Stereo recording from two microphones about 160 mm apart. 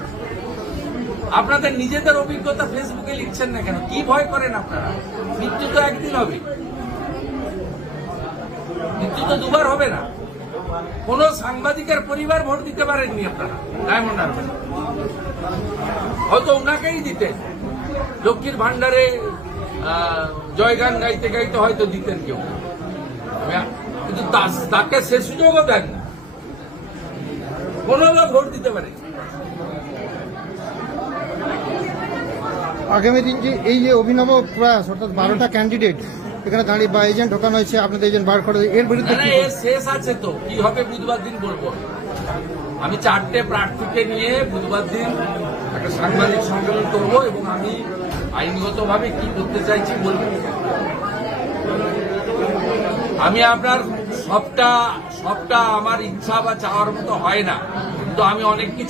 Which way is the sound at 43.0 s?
Centre (ahead or behind).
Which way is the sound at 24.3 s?
Centre (ahead or behind).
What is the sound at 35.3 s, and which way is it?
Speech, 70° right (ahead or behind).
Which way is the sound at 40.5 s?
Centre (ahead or behind).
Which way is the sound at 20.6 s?
Centre (ahead or behind).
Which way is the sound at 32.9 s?
70° right (ahead or behind).